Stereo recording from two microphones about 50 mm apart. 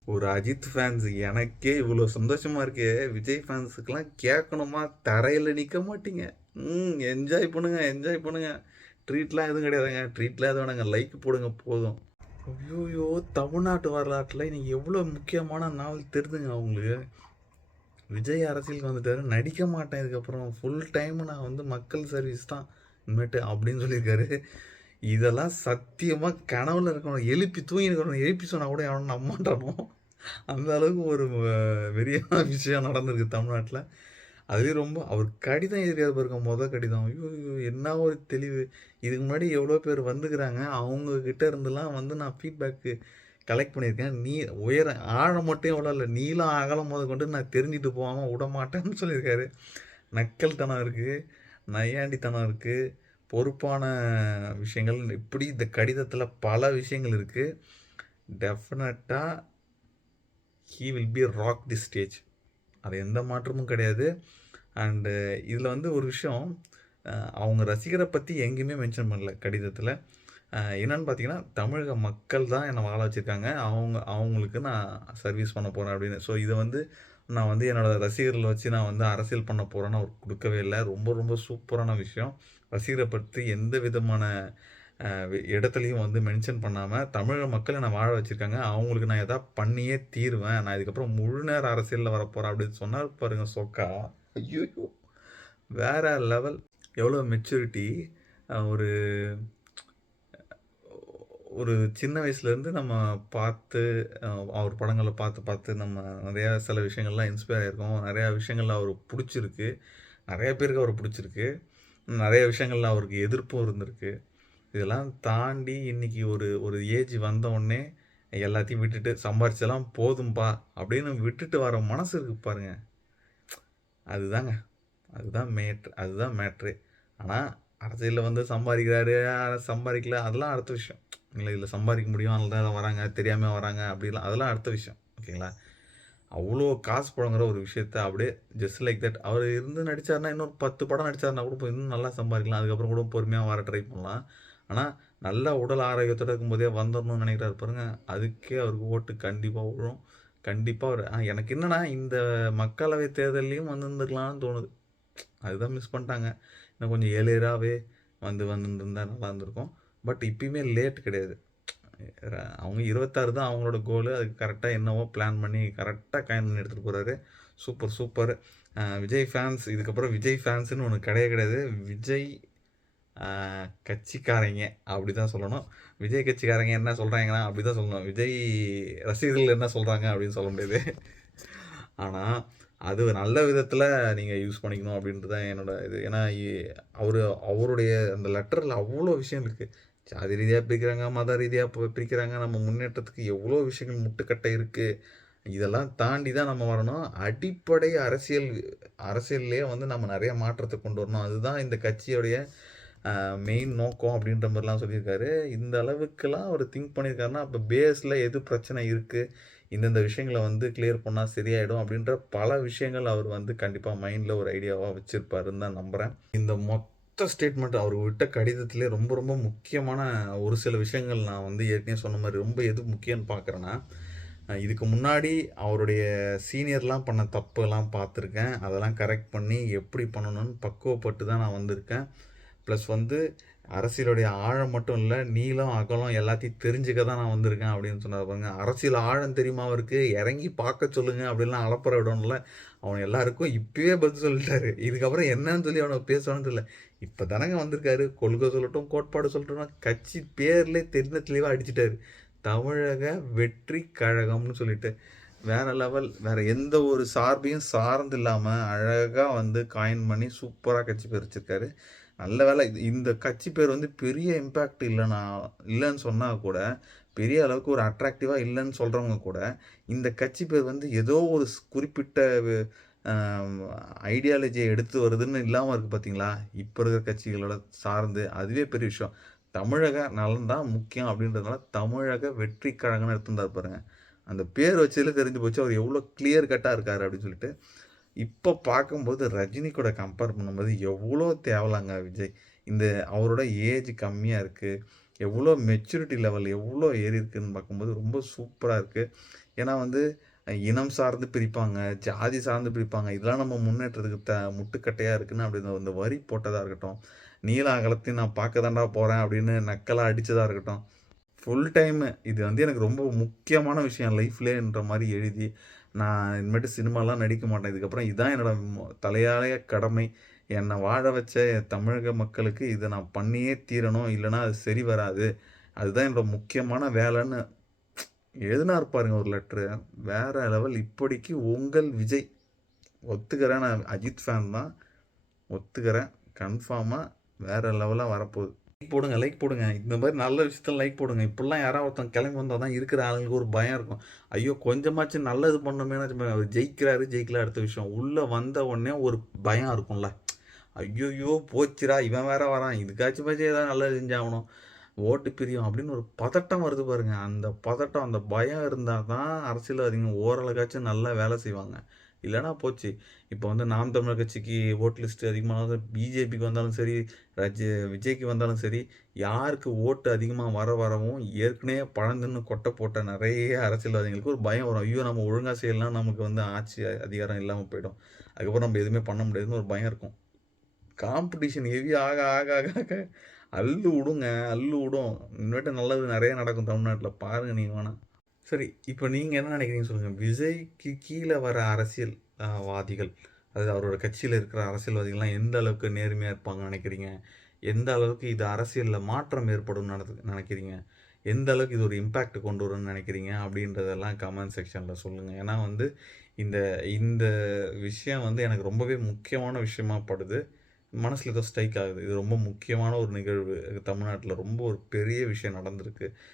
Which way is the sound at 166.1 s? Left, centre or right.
Right.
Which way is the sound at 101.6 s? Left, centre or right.
Right.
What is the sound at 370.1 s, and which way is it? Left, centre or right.
Speech, centre.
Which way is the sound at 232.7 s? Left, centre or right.
Right.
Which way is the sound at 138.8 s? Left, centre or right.
Right.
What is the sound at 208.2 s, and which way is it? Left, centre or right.
Speech, centre.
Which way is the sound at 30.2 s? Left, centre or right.
Centre.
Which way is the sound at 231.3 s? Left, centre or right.
Right.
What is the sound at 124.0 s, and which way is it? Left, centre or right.
Speech, right.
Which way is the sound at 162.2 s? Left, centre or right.
Right.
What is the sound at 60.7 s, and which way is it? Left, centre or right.
Speech, right.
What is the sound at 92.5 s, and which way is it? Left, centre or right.
Speech, right.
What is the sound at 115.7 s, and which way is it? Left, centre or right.
Speech, right.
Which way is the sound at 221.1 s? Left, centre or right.
Right.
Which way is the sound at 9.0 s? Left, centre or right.
Centre.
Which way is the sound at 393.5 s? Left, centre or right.
Right.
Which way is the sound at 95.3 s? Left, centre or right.
Right.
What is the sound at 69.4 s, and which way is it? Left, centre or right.
Speech, right.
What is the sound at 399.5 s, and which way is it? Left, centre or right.
Speech, right.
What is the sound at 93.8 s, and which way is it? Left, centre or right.
Speech, right.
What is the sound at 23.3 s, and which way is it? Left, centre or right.
Speech, centre.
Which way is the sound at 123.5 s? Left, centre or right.
Right.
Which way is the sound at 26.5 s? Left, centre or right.
Centre.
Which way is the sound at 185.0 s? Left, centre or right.
Centre.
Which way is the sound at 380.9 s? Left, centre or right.
Centre.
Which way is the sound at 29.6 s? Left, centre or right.
Right.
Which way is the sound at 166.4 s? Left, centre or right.
Centre.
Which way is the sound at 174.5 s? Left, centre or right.
Right.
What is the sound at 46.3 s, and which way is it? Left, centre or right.
Speech, centre.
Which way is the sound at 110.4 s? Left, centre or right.
Centre.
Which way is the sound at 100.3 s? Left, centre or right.
Right.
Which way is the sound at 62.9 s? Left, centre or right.
Right.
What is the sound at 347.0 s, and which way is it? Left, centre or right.
Speech, right.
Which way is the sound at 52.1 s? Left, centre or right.
Right.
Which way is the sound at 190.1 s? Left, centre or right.
Centre.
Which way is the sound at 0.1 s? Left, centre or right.
Right.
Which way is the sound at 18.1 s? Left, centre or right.
Centre.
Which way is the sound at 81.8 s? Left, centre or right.
Centre.